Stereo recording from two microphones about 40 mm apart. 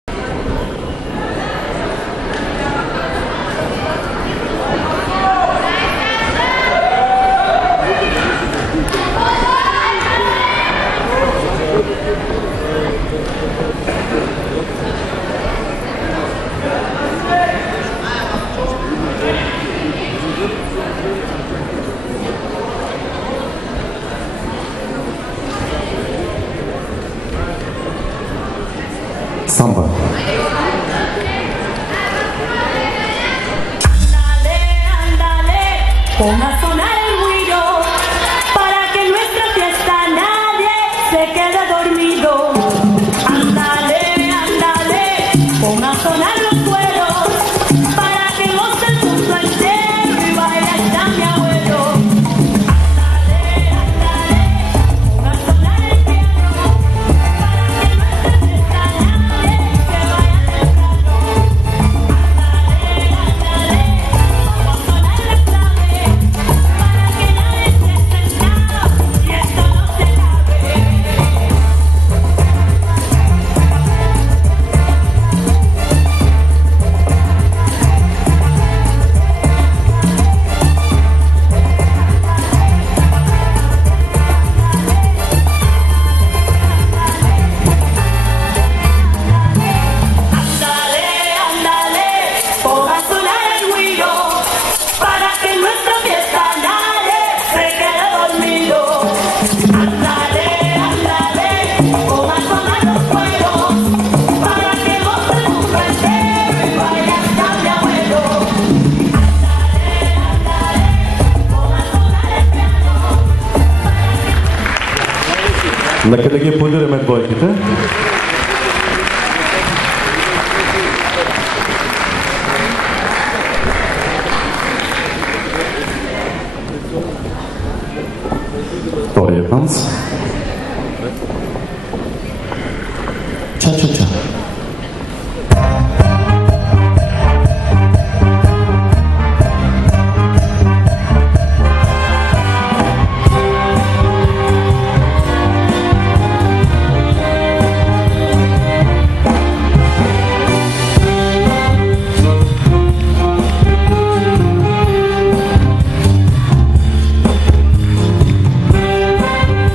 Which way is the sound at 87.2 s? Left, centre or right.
Right.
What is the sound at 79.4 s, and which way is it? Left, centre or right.
Music, right.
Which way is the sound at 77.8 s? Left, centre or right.
Right.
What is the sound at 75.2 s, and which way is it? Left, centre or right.
Music, right.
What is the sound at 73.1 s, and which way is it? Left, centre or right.
Music, right.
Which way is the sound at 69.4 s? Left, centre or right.
Right.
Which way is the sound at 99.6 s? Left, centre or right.
Right.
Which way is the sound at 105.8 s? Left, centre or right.
Right.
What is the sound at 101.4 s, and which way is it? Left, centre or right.
Music, right.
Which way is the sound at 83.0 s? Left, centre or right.
Right.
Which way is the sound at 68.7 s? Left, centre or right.
Right.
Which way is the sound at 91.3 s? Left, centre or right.
Right.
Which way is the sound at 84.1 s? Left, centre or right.
Right.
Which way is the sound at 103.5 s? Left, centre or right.
Right.